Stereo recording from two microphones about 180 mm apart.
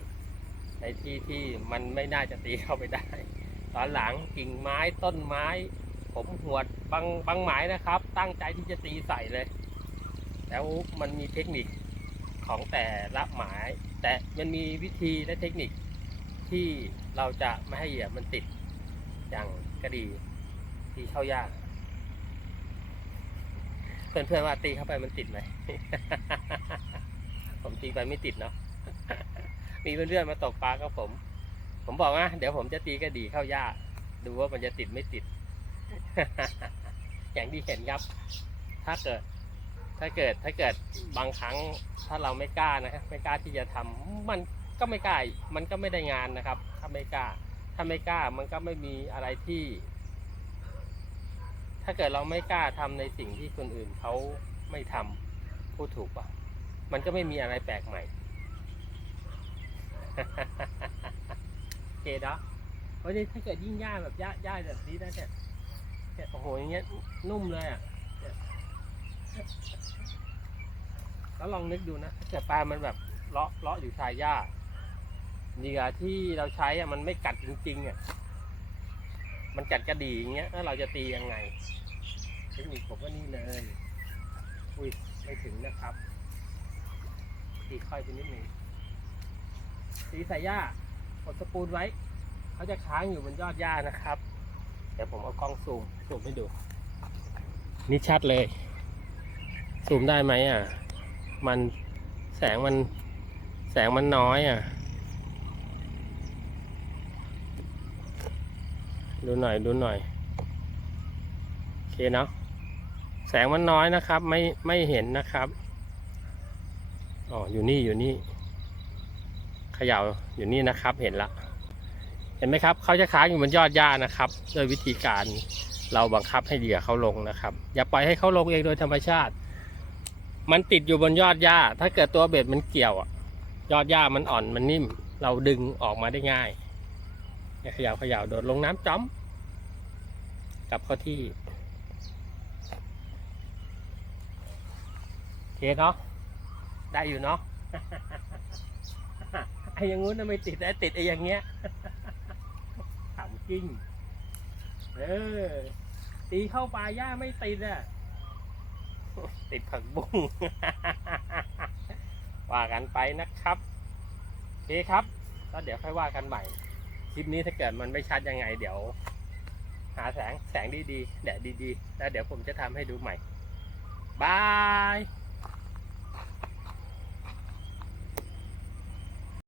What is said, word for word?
ในที่ที่มันไม่น่าจะตีเข้าไปได้ตอนหลังกิ่งไม้ต้นไม้ผมหวดบางบางหมายนะครับตั้งใจที่จะตีใส่เลยแล้วมันมีเทคนิคของแต่ละหมายแต่มันมีวิธีและเทคนิคที่เราจะไม่ให้เหยียบมันติดอย่างกระดี่ตีเข้ายากเพื่อนๆว่าตีเข้าไปมันติดไหม ผมตีไปไม่ติดเนาะ มีเพื่อนๆมาตกปลากับผมผมบอกว่าเดี๋ยวผมจะตีกระดี่เข้ายากดูว่ามันจะติดไม่ติด อย่างที่เห็นครับถ้าเกิดถ้าเกิดถ้าเกิดบางครั้งถ้าเราไม่กล้านะไม่กล้าที่จะทำมันก็ไม่กล้ามันก็ไม่ได้งานนะครับถ้าไม่กล้าถ้าไม่กล้ามันก็ไม่มีอะไรที่ถ้าเกิดเราไม่กล้าทำในสิ่งที่คนอื่นเขาไม่ทำพูดถูกป่ะมันก็ไม่มีอะไรแปลกใหม่ โอเคเนาะวันนี้ถ้าเกิดยิ่งหญ้าแบบหญ้าหญ้าแบบนี้นะเนี่ยโอ้โหอย่างเงี้ยนุ่มเลยอ่ะแล้วลองนึกดูนะถ้าเกิดปลามันแบบเลาะเลาะอยู่ชายหญ้าเหยื่อที่เราใช้อ่ะมันไม่กัดจริงๆอ่ะมันกัดกระดี่อย่างเงี้ยแล้วเราจะตียังไงเทคนิคผมก็นี่เลยอุ้ยไม่ถึงนะครับตีค่อยไปนิดนึงตีใส่หญ้ากดสปูนไว้เขาจะค้างอยู่บนยอดหญ้านะครับเดี๋ยวผมเอากล้องซูมซูมให้ดูนี่ชัดเลยซูมได้ไหมอ่ะมันแสงมันแสงมันน้อยอ่ะดูหน่อยดูหน่อยโอเคเนาะแสงมันน้อยนะครับไม่ไม่เห็นนะครับอ๋ออยู่นี่อยู่นี่เขย่าอยู่นี่นะครับเห็นละเห็นไหมครับเขาจะค้างอยู่บนยอดหญ้านะครับโดยวิธีการเราบังคับให้เหยื่อเขาลงนะครับอย่าปล่อยให้เขาลงเองโดยธรรมชาติมันติดอยู่บนยอดหญ้าถ้าเกิดตัวเบ็ดมันเกี่ยวอ่ะยอดหญ้ามันอ่อนมันนิ่มเราดึงออกมาได้ง่ายเขย่าเขย่าโดดลงน้ำจ้อมกลับเข้าที่โอเคเนาะได้อยู่เนาะ ไอ้อย่างงู้นไม่ติดแต่ติดไอ้อย่างเงี้ยถามจริงเออตีเข้าปลาหญ้าไม่ติดอ่ะติดผักบุ้ง ว่ากันไปนะครับโอเคครับแล้วเดี๋ยวค่อยว่ากันใหม่คลิปนี้ถ้าเกิดมันไม่ชัดยังไงเดี๋ยวหาแสงแสงดีๆแดดดีๆแล้วเดี๋ยวผมจะทำให้ดูใหม่บาย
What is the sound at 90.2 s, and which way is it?
Speech, 10° right (ahead or behind).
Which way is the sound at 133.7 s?
30° right (ahead or behind).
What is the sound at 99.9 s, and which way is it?
Speech, 20° right (ahead or behind).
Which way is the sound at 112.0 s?
5° right (ahead or behind).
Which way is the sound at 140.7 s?
25° right (ahead or behind).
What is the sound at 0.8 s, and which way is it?
Speech, 5° right (ahead or behind).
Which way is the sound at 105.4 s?
20° right (ahead or behind).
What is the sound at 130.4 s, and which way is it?
A man's voice, 35° right (ahead or behind).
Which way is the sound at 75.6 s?
10° right (ahead or behind).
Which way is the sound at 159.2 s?
20° right (ahead or behind).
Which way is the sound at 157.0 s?
15° right (ahead or behind).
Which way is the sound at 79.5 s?
15° right (ahead or behind).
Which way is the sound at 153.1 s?
15° right (ahead or behind).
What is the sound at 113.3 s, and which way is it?
Speech, 10° right (ahead or behind).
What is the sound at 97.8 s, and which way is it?
Speech, 60° right (ahead or behind).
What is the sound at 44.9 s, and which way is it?
Speech, 10° right (ahead or behind).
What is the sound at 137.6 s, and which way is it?
Speech, 30° right (ahead or behind).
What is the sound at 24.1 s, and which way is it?
Speech, 10° right (ahead or behind).